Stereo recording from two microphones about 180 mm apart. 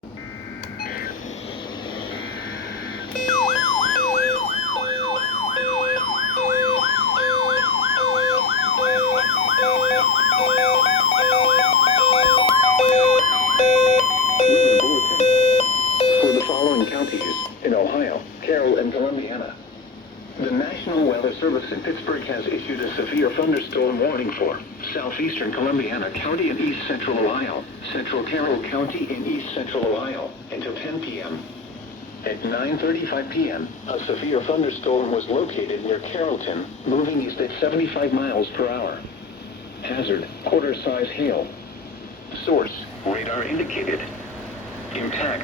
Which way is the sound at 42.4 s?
55° left (ahead or behind).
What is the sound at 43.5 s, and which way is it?
Speech, 45° left (ahead or behind).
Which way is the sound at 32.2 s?
60° left (ahead or behind).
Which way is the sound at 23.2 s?
65° left (ahead or behind).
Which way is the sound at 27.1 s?
40° left (ahead or behind).